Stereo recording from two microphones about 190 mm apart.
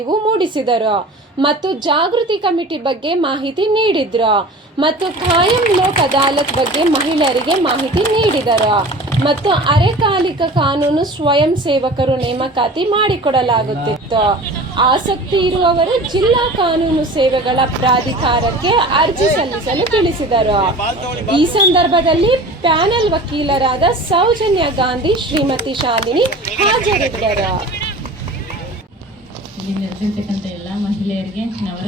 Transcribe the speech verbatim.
ಮೂಡಿಸಿದರು ಮತ್ತು ಜಾಗೃತಿ ಕಮಿಟಿ ಬಗ್ಗೆ ಮಾಹಿತಿ ನೀಡಿದ್ರು ಮತ್ತು ಖಾಯಂ ಲೋಕ್ ಅದಾಲತ್ ಬಗ್ಗೆ ಮಹಿಳೆಯರಿಗೆ ಮಾಹಿತಿ ನೀಡಿದರು ಮತ್ತು ಅರೆಕಾಲಿಕ ಕಾನೂನು ಸ್ವಯಂ ಸೇವಕರು ನೇಮಕಾತಿ ಮಾಡಿಕೊಡಲಾಗುತ್ತಿತ್ತು. ಆಸಕ್ತಿ ಇರುವವರು ಜಿಲ್ಲಾ ಕಾನೂನು ಸೇವೆಗಳ ಪ್ರಾಧಿಕಾರಕ್ಕೆ ಅರ್ಜಿ ಸಲ್ಲಿಸಲು ತಿಳಿಸಿದರು. ಈ ಸಂದರ್ಭದಲ್ಲಿ ಪ್ಯಾನೆಲ್ ವಕೀಲರಾದ ಸೌಜನ್ಯ ಗಾಂಧಿ, ಶ್ರೀಮತಿ ಶಾಲಿನಿ ಹಾಜರಿದ್ದರು. ಇಲ್ಲಿ ನೆರೆದಿರ್ತಕ್ಕಂಥ ಎಲ್ಲ ಮಹಿಳೆಯರಿಗೆ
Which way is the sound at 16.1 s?
25° right (ahead or behind).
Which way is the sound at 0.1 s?
25° right (ahead or behind).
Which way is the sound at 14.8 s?
25° right (ahead or behind).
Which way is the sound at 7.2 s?
25° right (ahead or behind).